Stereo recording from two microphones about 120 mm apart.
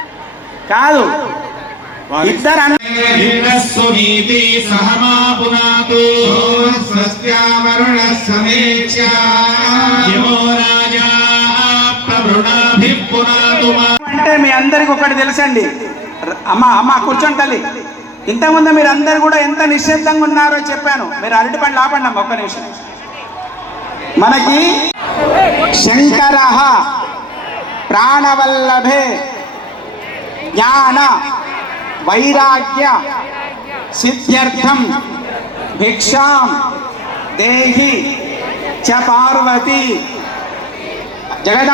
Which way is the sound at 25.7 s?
45° left (ahead or behind).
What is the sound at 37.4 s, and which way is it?
A man's voice, 25° left (ahead or behind).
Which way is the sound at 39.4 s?
55° left (ahead or behind).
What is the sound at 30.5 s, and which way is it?
A man's voice, 45° left (ahead or behind).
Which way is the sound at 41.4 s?
45° left (ahead or behind).